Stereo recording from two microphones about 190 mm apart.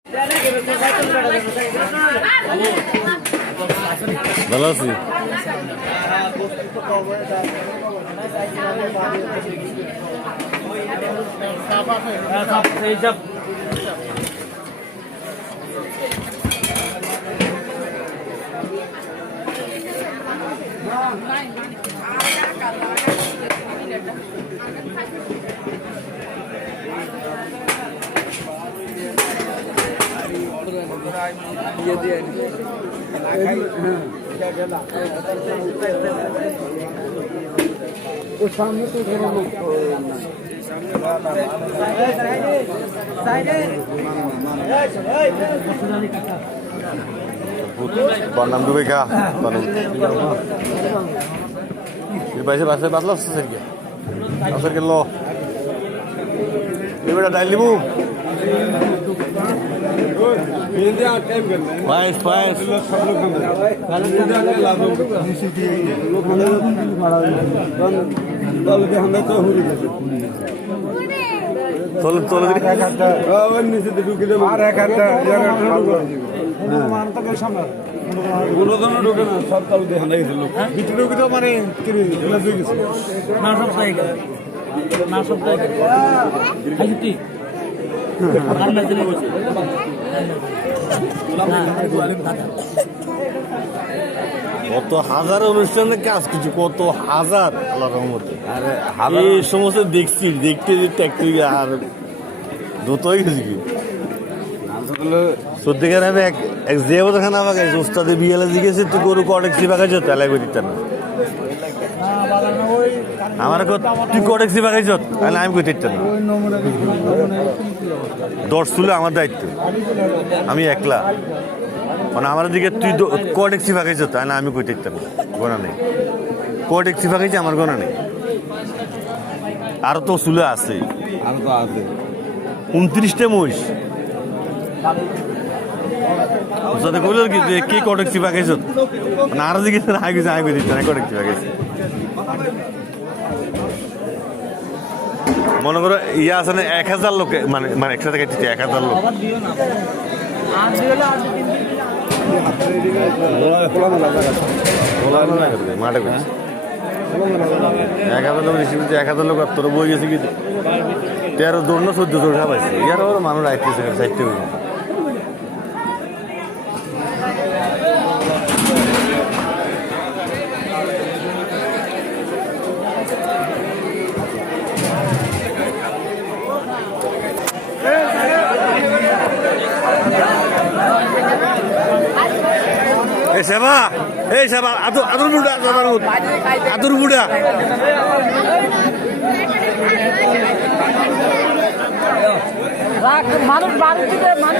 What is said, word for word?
ভালো আছি। ये दिया ना खाई क्या गला वो सामने तो घर लोग सामने वाला साइड बनम दुबई का बनम ये पैसे पैसे बदला सर के सर के लो ये बेटा डाल लिबू पायस पायस सब लोग কত হাজার অনুষ্ঠানের কাজ কিছু কত হাজার আল্লাহর রহমতে আর এই সমস্ত দেখছি দেখতে দেখতে একটু আর দ্রুত হয়ে গেছি কি সত্যিকার আমি এক এক দেবতা খানা বাগাইছি ওস্তাদে বিয়েলে জিজ্ঞেসে তুই গরু কটেক্সি বাগাইছ তাহলে করে দিতাম না আমার তুই কটেক্সি বাগাইছ তাহলে আমি করে দিতাম না দশ তুলে আমার দায়িত্ব আমি একলা মানে আমার দিকে তুই কটেক্সি বাগাইছ তাই না আমি কই দিতাম না গোনা নেই কটেক্সি বাগাইছি আমার গোনা নেই আরো তো চুলে আছে আরো তো আছে উনত্রিশটা মহিষ যাতে কইল কি যে কি কটেক্সি বাগাইছ মানে আর দিকে আগে গেছে আগে দিতে না কটেক্সি বাগাইছি মনে করো ইয়া আছে না এক হাজার লোক মানে মানে একসাথে কেটে এক হাজার লোক মাঠে এক হাজার লোক রিসিভ এক হাজার লোক তোর বই গেছে কি তেরো দৌড় না চোদ্দ দৌড় পাইছে ইয়ার মানুষ আইতেছে চাইতে হইল সেবা এই সেবা আদর আদর বুড়া আদর বুড়া মানুষ বাড়ি থেকে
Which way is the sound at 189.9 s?
60° right (ahead or behind).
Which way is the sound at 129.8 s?
Centre (ahead or behind).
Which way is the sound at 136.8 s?
5° left (ahead or behind).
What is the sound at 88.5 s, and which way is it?
Speech, 45° left (ahead or behind).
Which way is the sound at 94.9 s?
35° right (ahead or behind).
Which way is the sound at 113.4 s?
10° left (ahead or behind).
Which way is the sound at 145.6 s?
15° right (ahead or behind).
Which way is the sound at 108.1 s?
20° left (ahead or behind).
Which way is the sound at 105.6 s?
5° left (ahead or behind).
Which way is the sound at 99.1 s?
30° right (ahead or behind).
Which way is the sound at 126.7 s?
20° right (ahead or behind).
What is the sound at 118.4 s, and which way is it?
A man's voice, 15° right (ahead or behind).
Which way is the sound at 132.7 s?
Centre (ahead or behind).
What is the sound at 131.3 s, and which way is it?
Speech, 35° right (ahead or behind).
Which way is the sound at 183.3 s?
15° left (ahead or behind).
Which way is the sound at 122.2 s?
10° right (ahead or behind).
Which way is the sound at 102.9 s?
20° right (ahead or behind).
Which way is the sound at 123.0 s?
15° right (ahead or behind).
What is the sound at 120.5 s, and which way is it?
A man's voice, 15° right (ahead or behind).